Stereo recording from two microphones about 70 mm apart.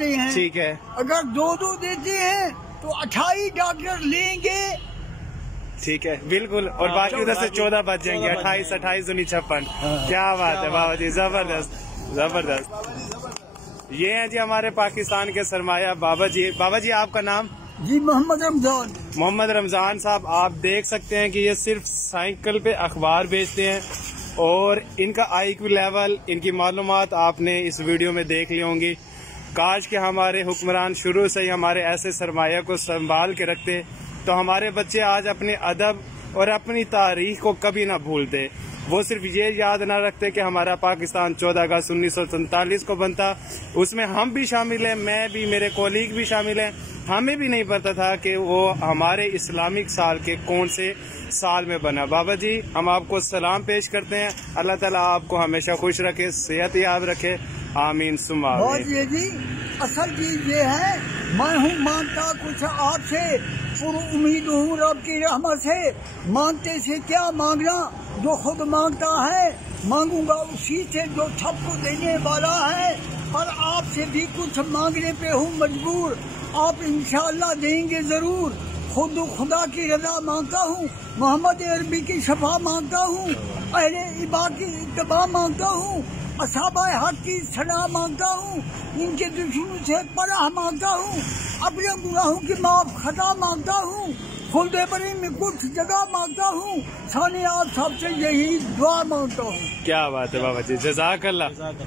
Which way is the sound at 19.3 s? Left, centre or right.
Left.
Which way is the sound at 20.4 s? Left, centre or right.
Left.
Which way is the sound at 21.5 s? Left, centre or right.
Left.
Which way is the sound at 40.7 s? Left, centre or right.
Left.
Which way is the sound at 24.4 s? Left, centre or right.
Left.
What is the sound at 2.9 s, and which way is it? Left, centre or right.
A man's voice, centre.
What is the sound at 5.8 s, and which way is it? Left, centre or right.
A man's voice, left.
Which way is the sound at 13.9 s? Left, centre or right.
Left.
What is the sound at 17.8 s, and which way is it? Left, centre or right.
A man's voice, left.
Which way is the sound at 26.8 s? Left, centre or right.
Left.